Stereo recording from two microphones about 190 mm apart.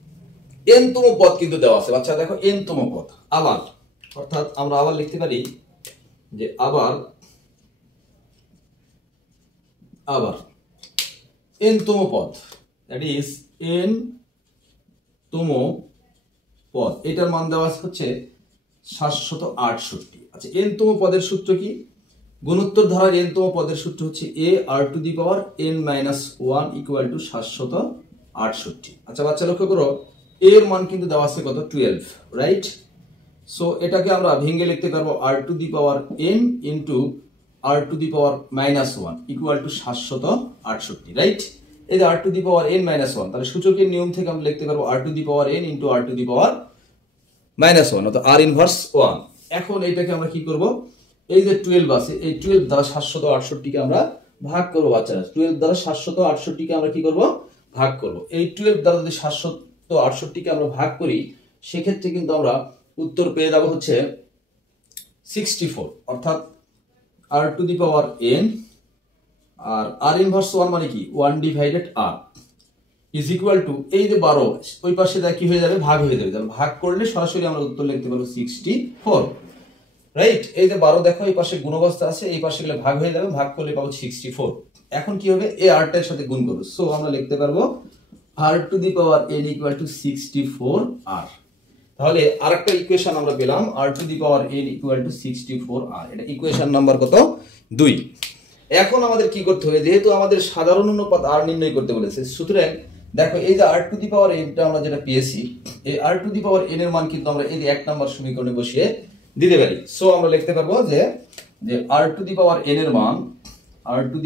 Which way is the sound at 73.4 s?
30° left (ahead or behind).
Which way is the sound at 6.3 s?
30° left (ahead or behind).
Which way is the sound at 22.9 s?
25° left (ahead or behind).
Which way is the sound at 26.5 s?
20° left (ahead or behind).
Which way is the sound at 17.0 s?
20° left (ahead or behind).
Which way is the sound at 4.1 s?
30° left (ahead or behind).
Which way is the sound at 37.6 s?
25° left (ahead or behind).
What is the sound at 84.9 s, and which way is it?
Speech, 25° left (ahead or behind).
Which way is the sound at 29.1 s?
25° left (ahead or behind).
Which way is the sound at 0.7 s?
45° left (ahead or behind).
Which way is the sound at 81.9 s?
25° left (ahead or behind).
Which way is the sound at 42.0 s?
30° left (ahead or behind).